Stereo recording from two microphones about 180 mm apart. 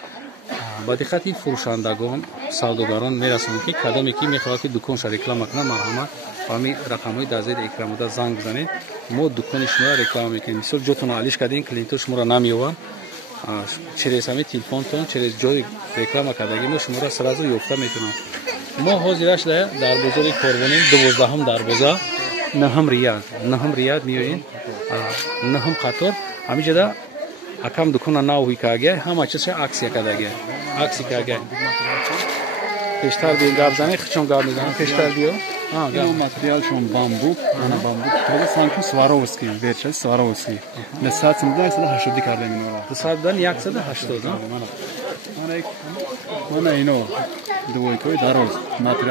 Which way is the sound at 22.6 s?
5° right (ahead or behind).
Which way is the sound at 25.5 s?
15° left (ahead or behind).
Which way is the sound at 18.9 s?
30° left (ahead or behind).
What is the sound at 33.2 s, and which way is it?
Speech, 5° right (ahead or behind).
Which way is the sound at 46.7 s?
75° right (ahead or behind).